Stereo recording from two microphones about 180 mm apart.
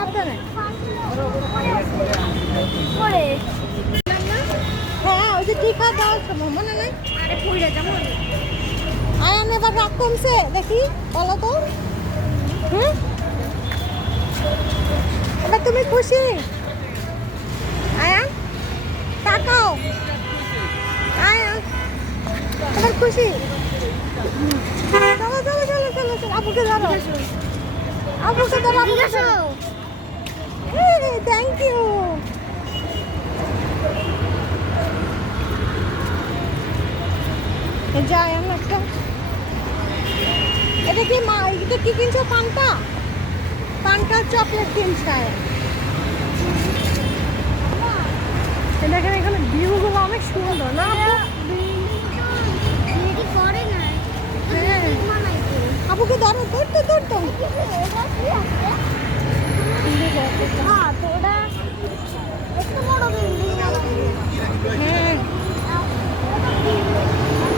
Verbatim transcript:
হ্যাঁ ওই যে টিকা দেওয়ার সময় মনে নেই আরে পড়ে যাবো আয়ান এবার রাগ কমছে দেখি বলো তো হুম এবার তুমি খুশি আয়ান তাকাও আয়ান এবার খুশি চলো চলো চলো চলো চলো আপুকে ধরো আপুকে ধরো আপুকে ধরো থ্যাংক ইউ যাই আমি একটা এটা কি মা এটা কি কিনছো পান্তা পান্তা চকলেট কিনছো দেখেন এখানে ভিউগুলো অনেক সুন্দর না আপুকে ধরো ধরতো ধরতো হ্যাঁ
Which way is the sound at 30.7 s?
15° left (ahead or behind).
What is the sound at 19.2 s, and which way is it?
Speech, 15° left (ahead or behind).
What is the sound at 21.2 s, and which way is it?
Music, 15° left (ahead or behind).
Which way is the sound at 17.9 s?
15° left (ahead or behind).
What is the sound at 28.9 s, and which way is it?
A child's voice, 75° right (ahead or behind).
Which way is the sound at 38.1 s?
25° left (ahead or behind).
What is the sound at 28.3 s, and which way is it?
Speech, 10° left (ahead or behind).